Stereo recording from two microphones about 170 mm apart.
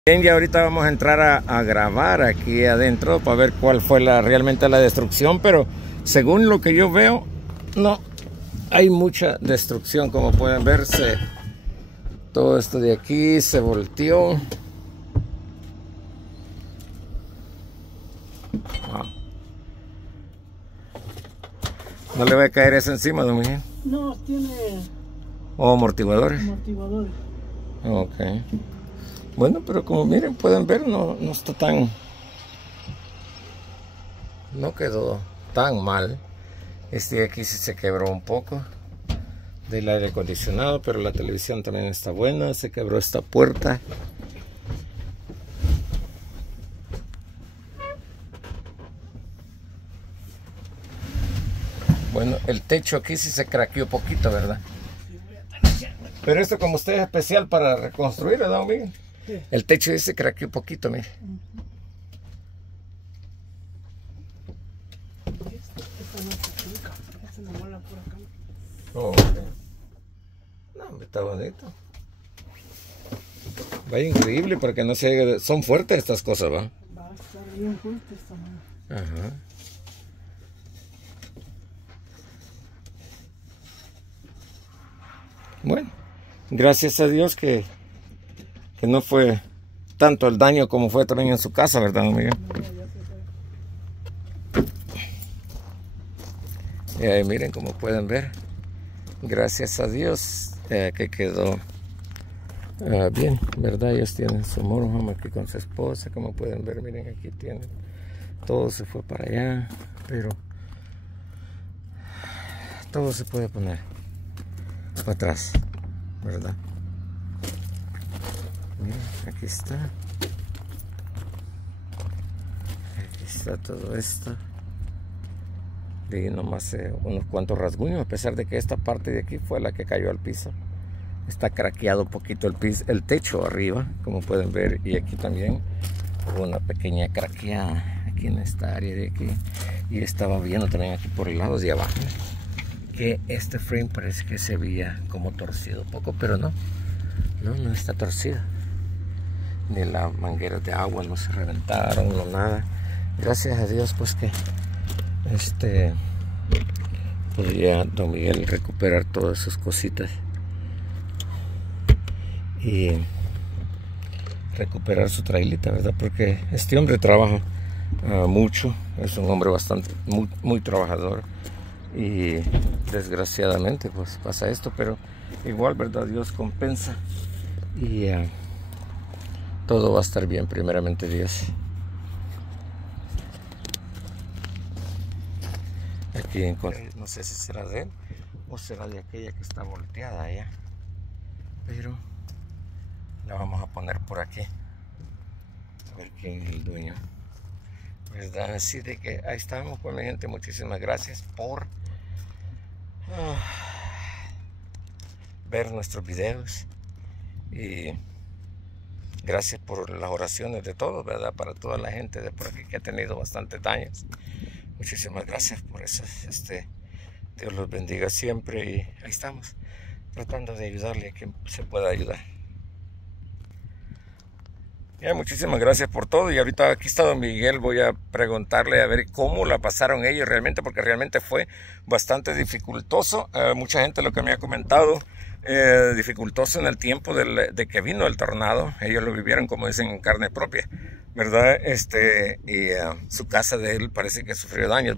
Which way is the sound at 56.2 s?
60° right (ahead or behind).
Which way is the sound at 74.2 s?
60° right (ahead or behind).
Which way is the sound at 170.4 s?
50° right (ahead or behind).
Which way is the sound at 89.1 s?
50° right (ahead or behind).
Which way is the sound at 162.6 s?
50° right (ahead or behind).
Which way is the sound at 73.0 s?
65° right (ahead or behind).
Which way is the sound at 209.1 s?
5° right (ahead or behind).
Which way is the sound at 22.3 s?
10° right (ahead or behind).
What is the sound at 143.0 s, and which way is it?
Speech, 15° left (ahead or behind).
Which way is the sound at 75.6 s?
60° right (ahead or behind).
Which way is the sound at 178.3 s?
65° right (ahead or behind).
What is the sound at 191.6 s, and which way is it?
Speech, centre (ahead or behind).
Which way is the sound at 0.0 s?
20° right (ahead or behind).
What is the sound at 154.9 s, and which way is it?
Speech, 55° right (ahead or behind).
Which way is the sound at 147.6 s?
5° left (ahead or behind).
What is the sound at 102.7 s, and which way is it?
Speech, 20° left (ahead or behind).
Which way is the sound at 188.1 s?
Centre (ahead or behind).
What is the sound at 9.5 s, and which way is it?
Speech, 30° right (ahead or behind).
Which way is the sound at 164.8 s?
80° right.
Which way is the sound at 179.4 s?
35° right (ahead or behind).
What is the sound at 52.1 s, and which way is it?
Speech, 25° right (ahead or behind).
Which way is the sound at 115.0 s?
20° left (ahead or behind).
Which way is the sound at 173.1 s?
30° right (ahead or behind).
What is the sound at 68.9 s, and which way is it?
Speech, 20° right (ahead or behind).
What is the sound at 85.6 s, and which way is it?
Speech, 65° right (ahead or behind).